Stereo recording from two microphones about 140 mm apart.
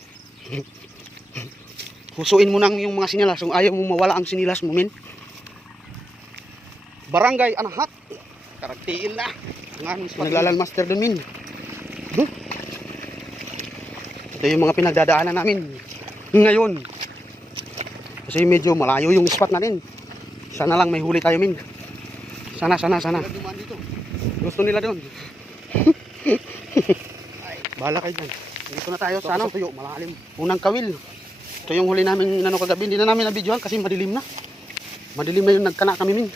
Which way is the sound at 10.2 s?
20° left (ahead or behind).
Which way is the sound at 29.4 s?
20° right (ahead or behind).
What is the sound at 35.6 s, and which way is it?
Speech, 10° left (ahead or behind).